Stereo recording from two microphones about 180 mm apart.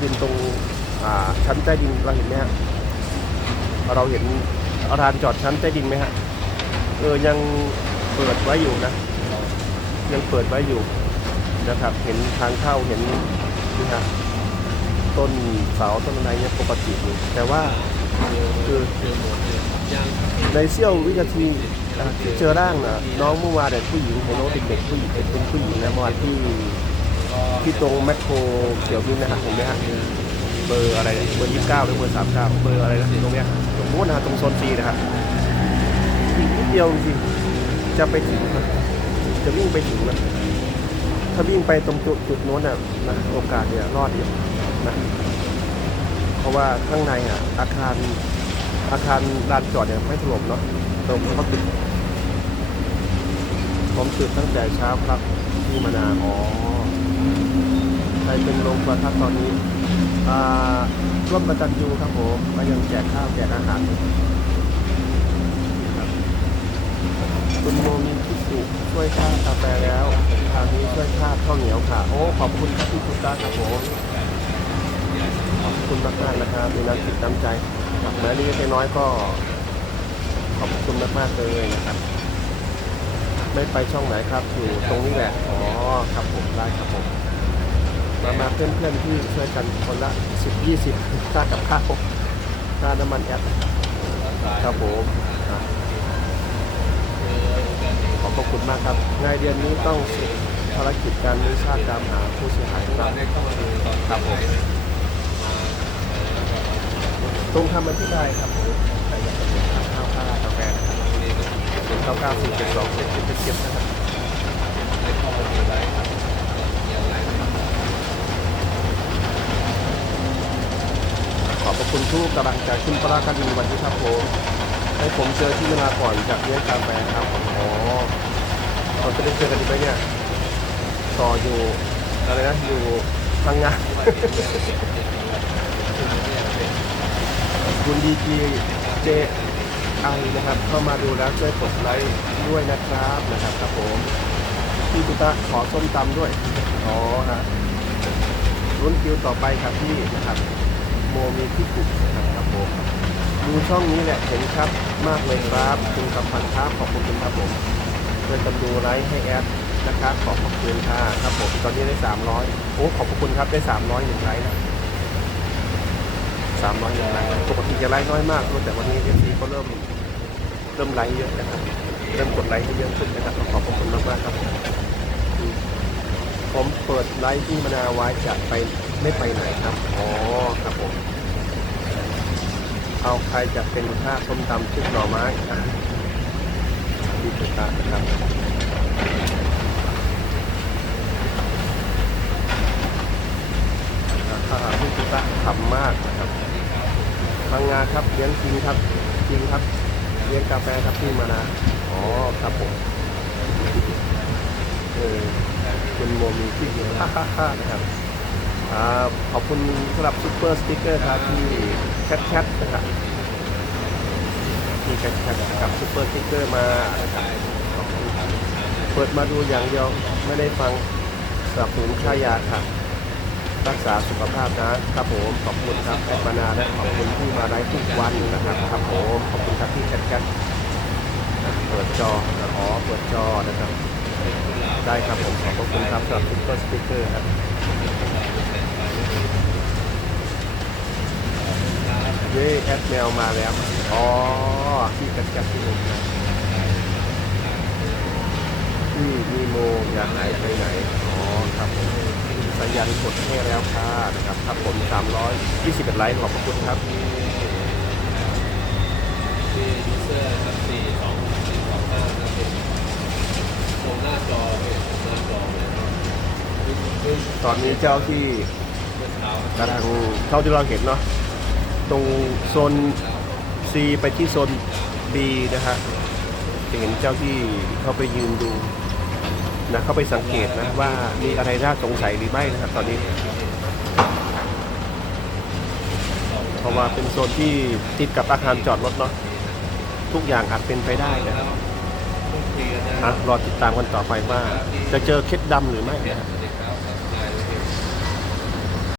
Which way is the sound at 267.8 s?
15° left (ahead or behind).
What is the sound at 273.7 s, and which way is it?
Speech, 5° left (ahead or behind).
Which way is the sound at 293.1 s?
5° left (ahead or behind).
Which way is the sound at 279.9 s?
5° left (ahead or behind).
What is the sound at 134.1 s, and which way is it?
Speech, 5° left (ahead or behind).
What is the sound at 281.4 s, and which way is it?
Speech, 5° left (ahead or behind).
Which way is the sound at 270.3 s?
5° left (ahead or behind).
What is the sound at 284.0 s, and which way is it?
Vehicle, 5° right (ahead or behind).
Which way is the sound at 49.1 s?
10° left (ahead or behind).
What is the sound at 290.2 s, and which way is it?
Speech, centre (ahead or behind).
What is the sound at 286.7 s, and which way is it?
Speech, 5° left (ahead or behind).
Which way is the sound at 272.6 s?
5° left (ahead or behind).